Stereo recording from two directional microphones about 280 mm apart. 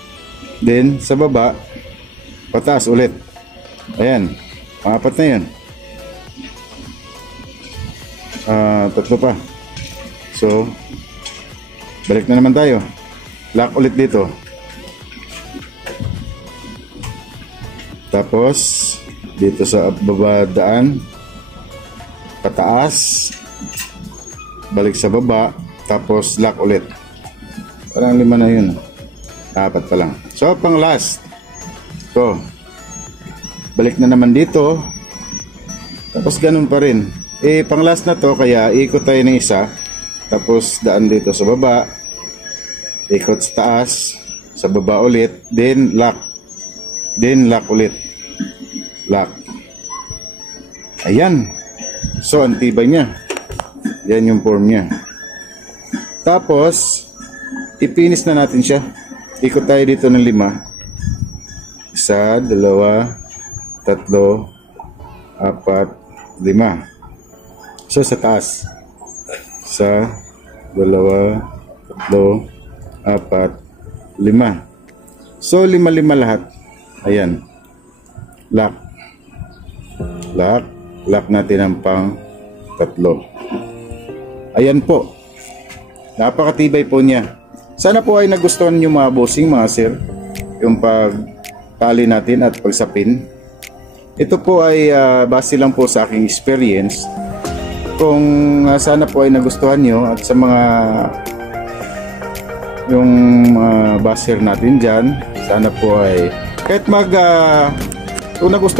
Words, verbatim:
Then sa baba, pataas ulit. Ayan, apat na yan. Uh, tatlo pa. So balik na naman tayo. Lock ulit dito. Tapos dito sa baba daan, pataas, balik sa baba, tapos lock ulit. Parang lima na yun. Apat pa lang. So pang last, so balik na naman dito, tapos ganun pa rin. Eh pang last na to, kaya ikot tayo ng isa, tapos daan dito sa baba, ikot sa taas, sa baba ulit, then lock, then lock ulit, lock. Ayan. So ang tibay niya. Yan yung form niya. Tapos ipinis na natin siya. Ikot tayo dito ng lima. Isa, dalawa, tatlo, apat, lima. So sa taas. Isa, dalawa, tatlo, apat, lima. So lima-lima lahat. Ayan. Lock. Lock. Lock natin ang pang tatlo. Ayan po. Napakatibay po niya. Sana po ay nagustuhan nyo mga bossing, mga sir, yung pagtali natin at pagsapin. Ito po ay uh, base lang po sa aking experience. Kung uh, sana po ay nagustuhan nyo at sa mga yung uh, baser natin dyan, sana po ay kahit mag uh, kung nagustuhan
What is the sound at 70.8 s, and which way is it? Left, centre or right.
Speech, right.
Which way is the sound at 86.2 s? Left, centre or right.
Right.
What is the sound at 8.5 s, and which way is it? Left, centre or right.
Speech, right.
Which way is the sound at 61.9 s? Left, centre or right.
Right.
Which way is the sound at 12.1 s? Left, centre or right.
Right.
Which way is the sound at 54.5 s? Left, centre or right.
Right.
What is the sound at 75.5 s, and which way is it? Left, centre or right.
Speech, right.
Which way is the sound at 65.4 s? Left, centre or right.
Right.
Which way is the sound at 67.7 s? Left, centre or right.
Right.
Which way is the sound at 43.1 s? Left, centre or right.
Right.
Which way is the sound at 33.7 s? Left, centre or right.
Right.